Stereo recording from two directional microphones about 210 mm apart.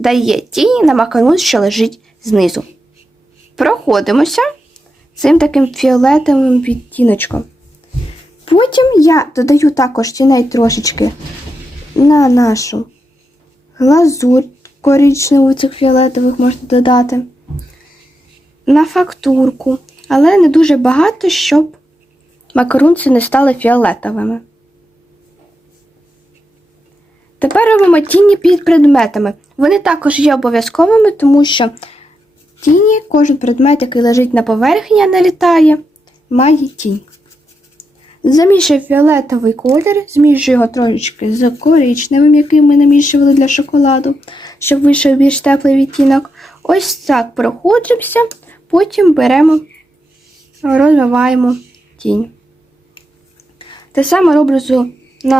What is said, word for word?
дає тіні на макарону, що лежить знизу. Проходимося цим таким фіолетовим відтіночком. Потім я додаю також тіней трошечки на нашу глазурь коричневу, цих фіолетових можна додати, на фактурку, але не дуже багато, щоб макарунці не стали фіолетовими. Тепер робимо тіні під предметами. Вони також є обов'язковими, тому що тіні, кожен предмет, який лежить на поверхні, а не літає, має тінь. Замішую фіолетовий колір, змішую його трошечки з коричневим, який ми намішували для шоколаду, щоб вийшов більш теплий відтінок. Ось так проходимося, потім беремо, розмиваємо тінь. Те саме роблю з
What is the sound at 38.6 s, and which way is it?
Speech, centre (ahead or behind).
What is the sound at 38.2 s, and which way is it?
Speech, 15° left (ahead or behind).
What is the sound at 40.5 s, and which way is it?
Speech, 10° left (ahead or behind).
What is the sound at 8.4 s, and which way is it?
Speech, 25° left (ahead or behind).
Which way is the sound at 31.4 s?
20° left (ahead or behind).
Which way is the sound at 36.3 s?
30° left (ahead or behind).